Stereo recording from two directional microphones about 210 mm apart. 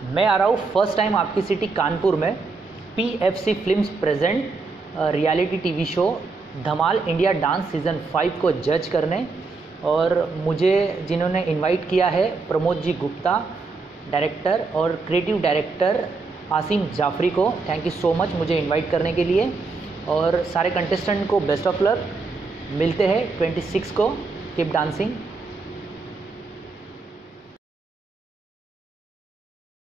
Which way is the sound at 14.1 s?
30° left (ahead or behind).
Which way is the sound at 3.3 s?
35° left (ahead or behind).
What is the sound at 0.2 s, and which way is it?
Speech, 5° right (ahead or behind).